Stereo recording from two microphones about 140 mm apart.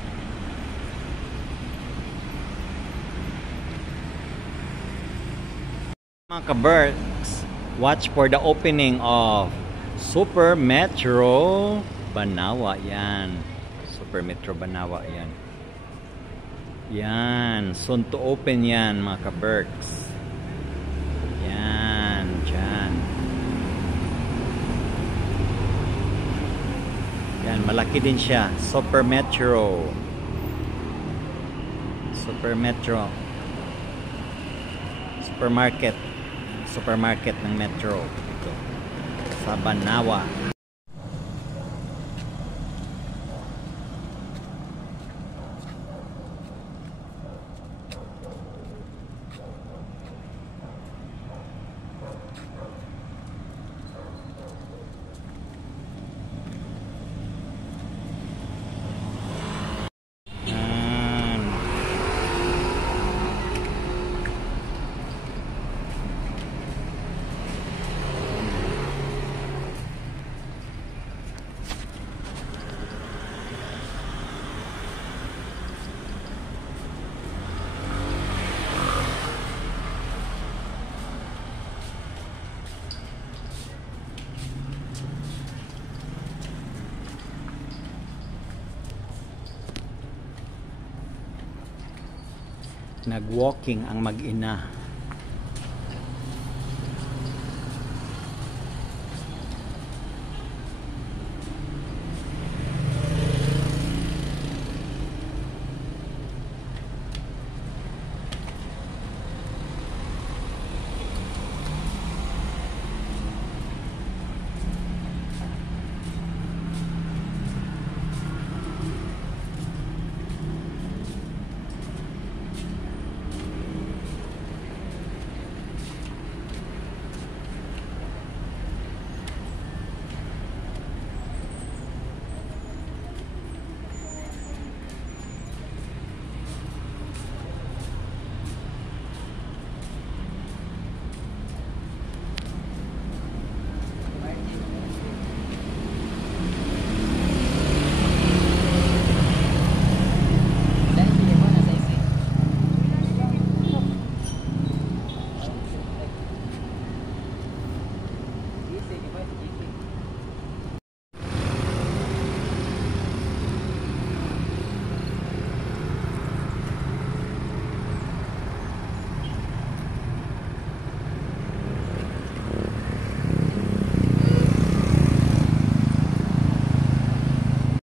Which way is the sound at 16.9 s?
10° right (ahead or behind).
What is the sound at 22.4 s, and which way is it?
Vehicle, 15° right (ahead or behind).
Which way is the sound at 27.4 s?
15° right (ahead or behind).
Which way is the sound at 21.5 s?
10° right (ahead or behind).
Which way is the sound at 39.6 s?
15° right (ahead or behind).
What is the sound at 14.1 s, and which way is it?
Speech, 15° right (ahead or behind).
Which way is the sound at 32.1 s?
15° right (ahead or behind).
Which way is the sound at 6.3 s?
5° right (ahead or behind).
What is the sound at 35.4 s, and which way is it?
Speech, 20° right (ahead or behind).